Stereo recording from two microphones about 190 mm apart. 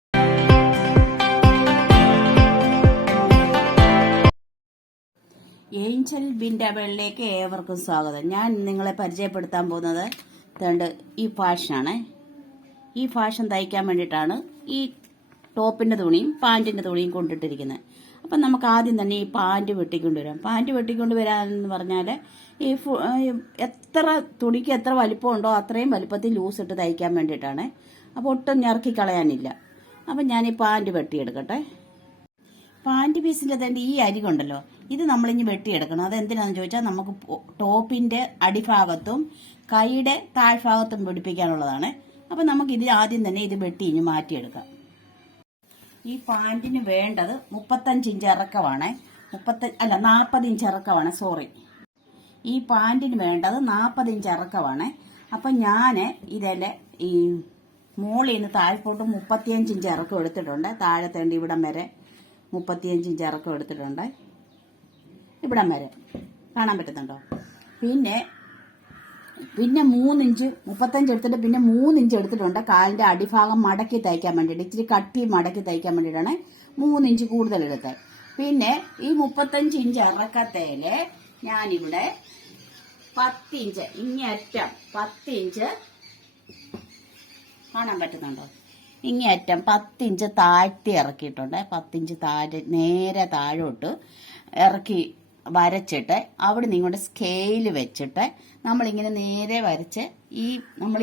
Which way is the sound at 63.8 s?
40° left (ahead or behind).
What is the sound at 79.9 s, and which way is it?
A woman's voice, 35° left (ahead or behind).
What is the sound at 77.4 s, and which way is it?
A woman's voice, 20° left (ahead or behind).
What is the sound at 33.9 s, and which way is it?
A woman's voice, 25° left (ahead or behind).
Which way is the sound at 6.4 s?
55° left (ahead or behind).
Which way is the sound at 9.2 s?
20° left (ahead or behind).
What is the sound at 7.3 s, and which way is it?
A woman's voice, 35° left (ahead or behind).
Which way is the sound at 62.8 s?
15° left (ahead or behind).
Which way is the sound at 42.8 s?
25° left (ahead or behind).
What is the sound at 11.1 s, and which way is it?
A woman's voice, 30° left (ahead or behind).